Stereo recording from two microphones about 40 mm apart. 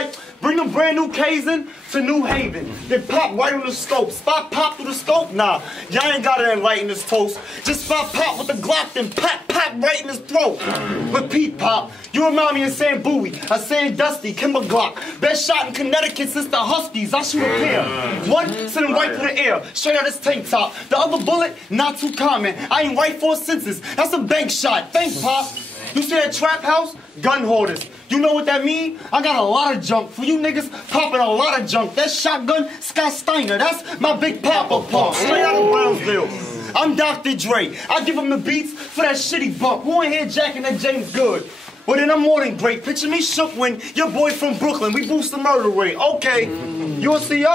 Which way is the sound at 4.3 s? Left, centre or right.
Centre.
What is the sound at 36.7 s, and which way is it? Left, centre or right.
A man's voice, centre.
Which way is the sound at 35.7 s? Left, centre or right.
Right.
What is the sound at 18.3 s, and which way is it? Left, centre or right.
Speech, centre.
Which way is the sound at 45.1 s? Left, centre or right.
Right.